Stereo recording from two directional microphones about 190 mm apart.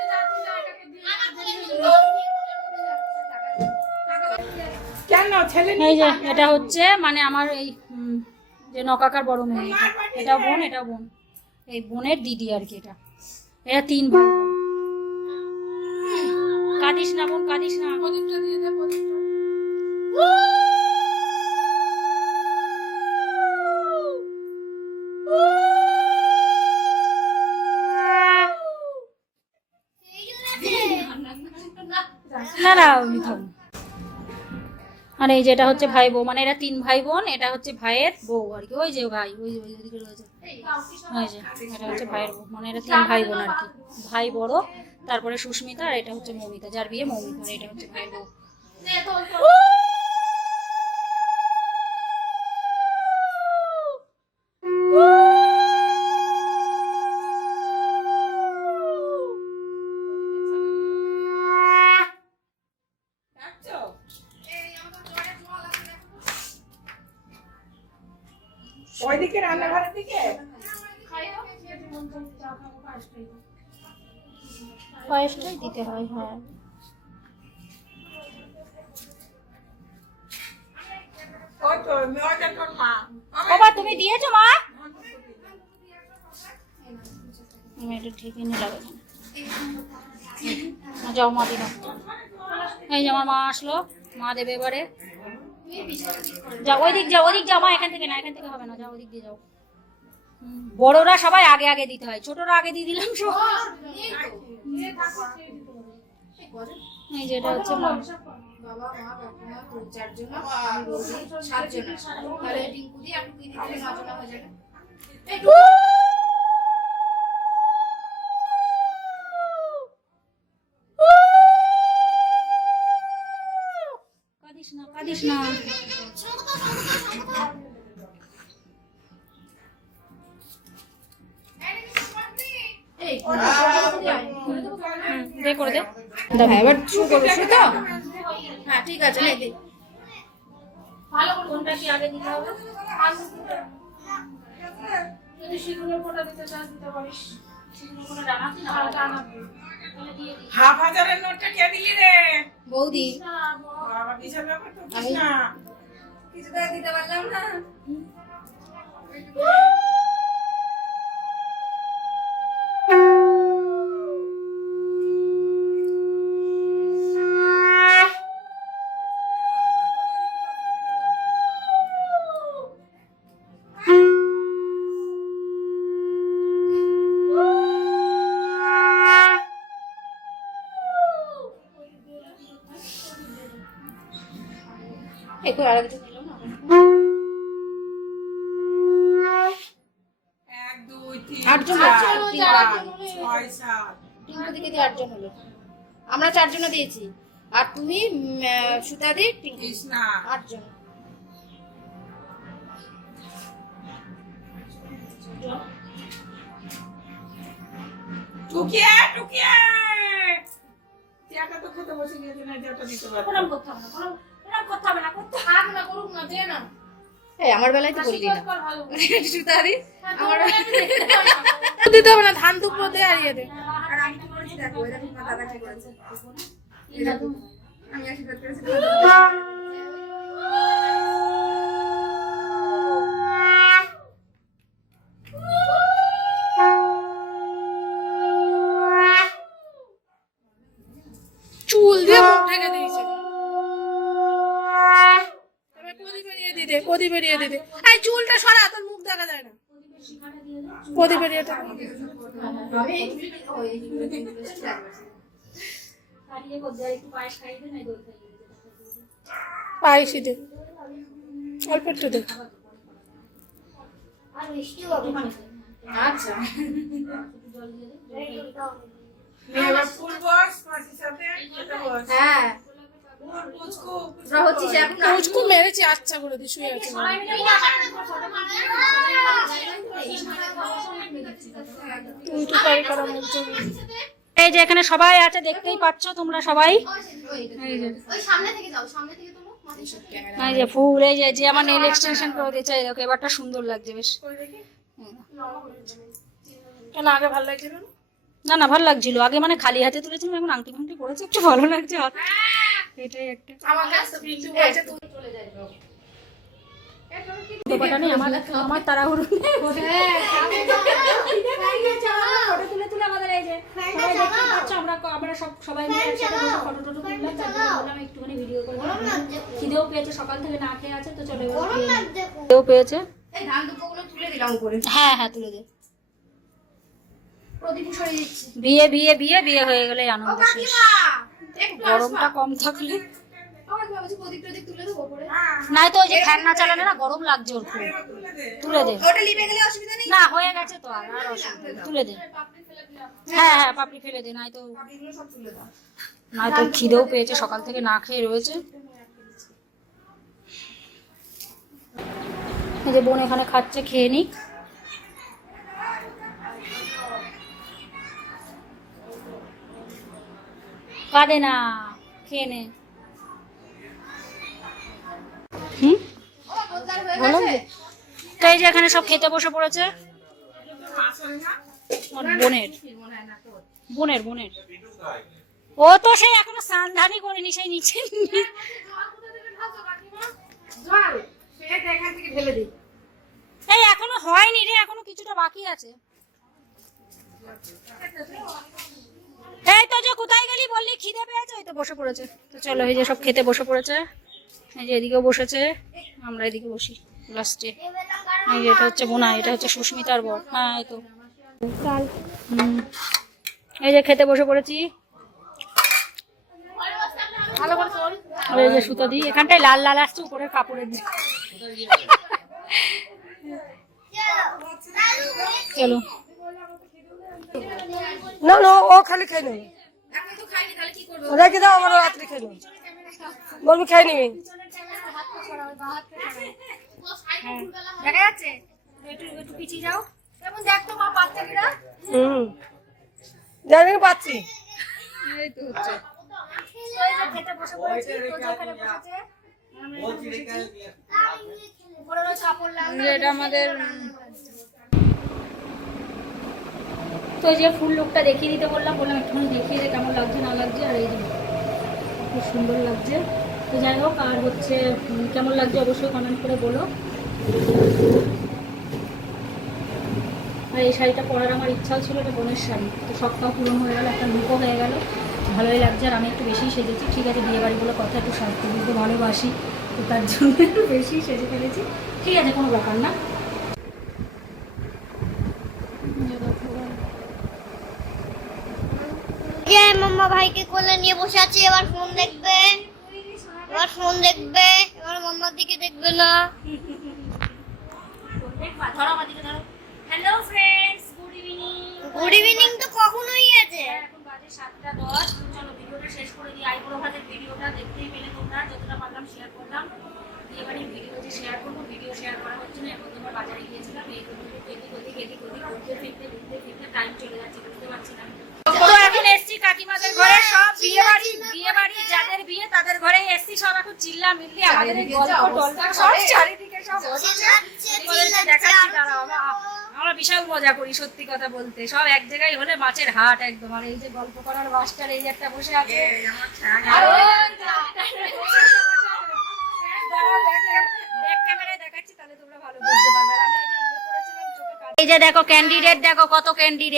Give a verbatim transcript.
এই যে এটা হচ্ছে মানে আমার এই যে নকাকার বড় মেয়ে, এটা বোন, এটা বোন, এই বোনের দিদি আর কি। এটা এরা তিন ভাই বোন। কাঁদিস না বোন, কাঁদিস না। না না থাকুন। আর এই যেটা হচ্ছে ভাই বউ, মানে এরা তিন ভাই বোন, এটা হচ্ছে ভাইয়ের বউ আর কি। ওই যে ভাই ওই যে ওইদিকে রয়েছে, ওই যে এটা হচ্ছে ভাইয়ের বউ, মানে এরা তিন ভাই বোন আর কি। ভাই বড়, তারপরে সুস্মিতা, আর এটা হচ্ছে মৌমিতা, যার বিয়ে মৌমিতা, আর এটা হচ্ছে ভাইয়ের বউ। ওইদিকে রান্নাঘরের দিকে পায়েসটাই দিতে হয়। হ্যাঁ বাবা তুমি দিয়েছো মা? আমি এটা ঠিকই নিয়ে লাগে যাও মা দিন। এই যে আমার মা আসলো, মা দেবে এবারে। যাও ওইদিক যাও, ওইদিক যাও মা, এখান থেকে না, এখান থেকে হবে না, যাও ওইদিক দিয়ে যাও। বড়রা সবাই আগে আগে দিতে হয়, ছোটরা আগে দিয়ে দিলাম সব। এই যে এটা হচ্ছে মা, বাবা মা কাকিমা তোর চারজন, আমি বলছি সাতজন, তাহলে টিঙ্কু দিয়ে আর তুই দিতে নজন হয়ে যাবে। কাঁদিস না, দে করে দে। এবার শুরু করো, শুরু তো? হ্যাঁ ঠিক আছে, নে দে। ভালো করে কোনটা কি আগে দিতে হবে? যদি শিগুলোর ফোঁটা দিতে চাস দিতে পারিস। শিগুলোর ফোঁটা ডানাতে না, হালকা আনাতে। হাফ হাজারের নোটটা কে দিলি রে বৌদি? বাবা বিশাল ব্যাপার তো, কিছু না কিছু টাকা দিতে পারলাম না। একটু আর কিছু নিল না। এক দুই তিন আটজন, ছয় সাত, তিনটা দিকে দিয়ে আটজন হলো। আমরা চারজন দিয়েছি, আর তুমি সুতাদি কৃষ্ণা আটজন। টুকিয়ে টুকিয়ে টিয়াটা তো খেতে বসে গেছে না, টিয়াটা দিতে পারবে। প্রণাম করতে হবে না, প্রণাম করতে হবে না, করতে থাক না, করুক না, দে না। এই আমার বেলায় তো বললি না সুতাদি, আমার দিতে হবে না, ধান টুকরো দে আর ইয়ে দে। আর আমি কি করেছি দেখো, এরা ঠিক না, দাদা কি করেছে আমি আশীর্বাদ করেছি। চুল দিয়ে মুখ ঢেকে দিয়েছে, তবে প্রদীপ বেরিয়ে দিতে, প্রদীপ বেরিয়ে দিতে। এই চুলটা সরা, তোর মুখ দেখা যায় না। প্রদীপ বেরিয়ে তো পায়েসই দে, অল্প একটু দে। আচ্ছা হ্যাঁ পুচকু মেরেছি আচ্ছা করে দিয়ে শুয়ে আছে এই যে এখানে সবাই আছে দেখতেই পাচ্ছ তোমরা সবাই এই যে ফুল এই যে যে আমার নেল এক্সটেনশন করে দিয়েছে দেখো এবারটা সুন্দর লাগছে বেশ কেন আগে ভালো লাগছিল না না ভালো লাগছিল আগে মানে খালি হাতে তুলেছিলাম এখন আংটি ফাংটি করেছি একটু ভালো লাগছে এটাই একটা আমার কাছে বিন্দু হয়েছে তুমি চলে যাই দোপাটা নেই আমার আমার তাড়াহুড়ো নেই ফটো তুলে তুলে আমাদের এই যে সবাই দেখতে পাচ্ছ আমরা আমরা সব সবাই মিলে একসাথে বসে ফটো টটো তুললাম তারপর বললাম একটুখানি ভিডিও করব খিদেও পেয়েছে সকাল থেকে না খেয়ে আছে তো চলে গেল খিদেও পেয়েছে এই ধান দুপগুলো তুলে দিলাম করে হ্যাঁ হ্যাঁ তুলে দে প্রদীপ ছড়িয়ে দিচ্ছি বিয়ে বিয়ে বিয়ে বিয়ে হয়ে গেলে আনন্দ শেষ গরমটা কম থাকলে আমার ভাবছি প্রদীপ প্রদীপ তুলে দেব পরে না তো ওই যে ফ্যান না চালালে না গরম লাগছে ওর খুব তুলে দে ওটা লিবে গেলে অসুবিধা নেই না হয়ে গেছে তো আর আর অসুবিধা তুলে দে হ্যাঁ হ্যাঁ পাপড়ি ফেলে দে নাই তো পাপড়িগুলো সব তুলে দাও নাই তো খিদেও পেয়েছে সকাল থেকে না খেয়ে রয়েছে এই যে বোন এখানে খাচ্ছে খেয়ে নি কাঁদে না খেয়ে নে হুম বলো তো এই যে এখানে সব খেতে বসে পড়েছে বোনের বোনের বোনের ও তো সেই এখনো স্নান-ধানই করেনি সেই নিচে এই এখনো হয়নি রে এখনো কিছুটা বাকি আছে এই তো যে কোথায় গেলি বললি খিদে পেয়েছে ওই তো বসে পড়েছে তো চলো এই যে সব খেতে বসে পড়েছে এই যে এদিকেও বসেছে আমরা এদিকে বসি লাস্টে এই যে এটা হচ্ছে বোনা এটা হচ্ছে সুস্মিতার বর হ্যাঁ এই তো হুম এই যে খেতে বসে পড়েছি ভালো করে চল আর এই যে সুতা দি এখানটায় লাল লাল আসছে উপরে কাপড়ের দিকে চলো না না ও খালি খাই নেবে এখন তো খাইনি তাহলে কি করব রেখে দাও আমার রাত্রি খাই নেবে বলবি খাই নেবে দেখা যাচ্ছে একটু একটু পিছিয়ে যাও কেমন দেখতো মা বাচ্চা কিরা হুম জানি না বাচ্চি এই তো হচ্ছে ওই যে খেতে বসে পড়েছে তো যেখানে বসেছে বলছি রেখে উপরে ওই কাপড় লাগবে এটা আমাদের তো যে ফুল লুকটা দেখিয়ে দিতে বললাম বললাম একটুখানি দেখিয়ে দে কেমন লাগছে না লাগছে আর এই যে খুব সুন্দর লাগছে তো যাই হোক আর হচ্ছে কেমন লাগছে অবশ্যই কমেন্ট করে বলো আর এই শাড়িটা পরার আমার ইচ্ছাও ছিল এটা বোনের শাড়ি তো সবটাও পূরণ হয়ে গেল একটা লুকও হয়ে গেল ভালোই লাগছে আর আমি একটু বেশি সেজেছি ঠিক আছে বিয়ে বাড়িগুলো কথা একটু সাজতে বুঝতে ভালোবাসি তো তার জন্য একটু বেশি সেজে ফেলেছি ঠিক আছে কোনো ব্যাপার না যে মাম্মা ভাইকে কোলে নিয়ে বসে আছে এবার ফোন দেখবে এবার ফোন দেখবে এবার মাম্মার দিকে দেখবে না দেখবা ধরো আমার দিকে ধরো hello friends good evening good evening তো কখনোই আছে এখন বাজে সাতটা দশ চলো ভিডিওটা শেষ করে দিই আইবুড়ো ভাতের ভিডিওটা দেখতেই পেলে তোমরা যতটা পারলাম শেয়ার করলাম এবারে ভিডিও যে শেয়ার করব ভিডিও শেয়ার করা হচ্ছে না এখন তোমরা বাজারে গিয়েছিলাম এই করতে এদিক ওদিক এদিক ওদিক ঘুরতে ফিরতে ঘুরতে ফিরতে টাইম চলে যাচ্ছে বুঝতে পারছি না তো এখন এসছি কাকিমাদের ঘরে সব বিয়ে বাড়ি বিয়ে বাড়ি যাদের বিয়ে তাদের ঘরে এসছি সব এখন চিল্লা মিল্লি আমাদের গল্প টলটা সব চারিদিকে সব দেখাচ্ছি দাঁড়াও আমরা বিশাল মজা করি সত্যি কথা বলতে সব এক জায়গায় হলে মাছের হাট একদম আর এই যে গল্প করার মাস্টার এই একটা বসে আছে দেখাচ্ছি তাহলে তোমরা ভালো বুঝতে পারবে আমি এই যে ইয়ে করেছিলাম চোখে এই যে দেখো ক্যান্ডিডেট দেখো কত ক্যান্ডিডেট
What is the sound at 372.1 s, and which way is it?
A child's voice, 20° left (ahead or behind).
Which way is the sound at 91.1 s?
Centre (ahead or behind).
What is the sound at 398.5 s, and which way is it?
A man's voice, 10° left (ahead or behind).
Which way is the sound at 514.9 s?
20° right (ahead or behind).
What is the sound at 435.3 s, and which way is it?
Speech, 45° left (ahead or behind).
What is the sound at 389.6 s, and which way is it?
A woman's voice, 20° left (ahead or behind).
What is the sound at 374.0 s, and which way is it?
Speech, 25° left (ahead or behind).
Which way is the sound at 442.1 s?
20° left (ahead or behind).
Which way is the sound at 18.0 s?
65° left (ahead or behind).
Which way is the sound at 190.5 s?
25° right (ahead or behind).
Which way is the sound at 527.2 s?
25° right (ahead or behind).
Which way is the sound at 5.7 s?
5° right (ahead or behind).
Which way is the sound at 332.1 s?
15° left (ahead or behind).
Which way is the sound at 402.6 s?
Centre (ahead or behind).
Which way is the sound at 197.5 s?
30° left (ahead or behind).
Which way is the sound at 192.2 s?
25° left (ahead or behind).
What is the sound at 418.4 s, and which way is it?
A man's voice, 15° left (ahead or behind).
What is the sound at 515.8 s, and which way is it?
Speech, 5° right (ahead or behind).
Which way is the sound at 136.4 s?
35° left (ahead or behind).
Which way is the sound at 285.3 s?
25° left (ahead or behind).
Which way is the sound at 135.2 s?
5° left (ahead or behind).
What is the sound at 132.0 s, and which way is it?
Hands, centre (ahead or behind).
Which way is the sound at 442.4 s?
40° left (ahead or behind).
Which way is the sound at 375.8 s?
20° left (ahead or behind).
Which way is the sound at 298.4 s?
10° left (ahead or behind).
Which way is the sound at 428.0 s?
Centre (ahead or behind).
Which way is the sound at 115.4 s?
Centre (ahead or behind).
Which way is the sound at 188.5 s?
35° right (ahead or behind).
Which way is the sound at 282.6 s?
Centre (ahead or behind).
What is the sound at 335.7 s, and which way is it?
A woman's voice, 15° left (ahead or behind).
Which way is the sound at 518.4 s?
Centre (ahead or behind).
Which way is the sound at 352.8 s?
15° left (ahead or behind).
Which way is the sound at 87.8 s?
Centre (ahead or behind).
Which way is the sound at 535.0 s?
10° left (ahead or behind).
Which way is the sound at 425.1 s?
Centre (ahead or behind).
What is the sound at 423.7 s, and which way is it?
A woman's voice, 10° left (ahead or behind).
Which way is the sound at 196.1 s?
25° left (ahead or behind).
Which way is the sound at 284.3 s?
Centre (ahead or behind).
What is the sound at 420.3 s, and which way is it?
A woman's voice, 65° left (ahead or behind).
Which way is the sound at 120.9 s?
Centre (ahead or behind).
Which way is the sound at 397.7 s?
40° left (ahead or behind).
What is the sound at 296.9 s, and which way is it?
A woman's voice, 25° right (ahead or behind).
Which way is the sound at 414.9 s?
55° right (ahead or behind).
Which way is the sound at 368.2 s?
5° left (ahead or behind).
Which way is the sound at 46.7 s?
Centre (ahead or behind).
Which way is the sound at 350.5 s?
15° left (ahead or behind).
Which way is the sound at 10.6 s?
Centre (ahead or behind).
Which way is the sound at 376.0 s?
30° left (ahead or behind).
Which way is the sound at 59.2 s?
35° right (ahead or behind).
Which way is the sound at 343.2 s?
15° left (ahead or behind).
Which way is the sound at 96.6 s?
5° left (ahead or behind).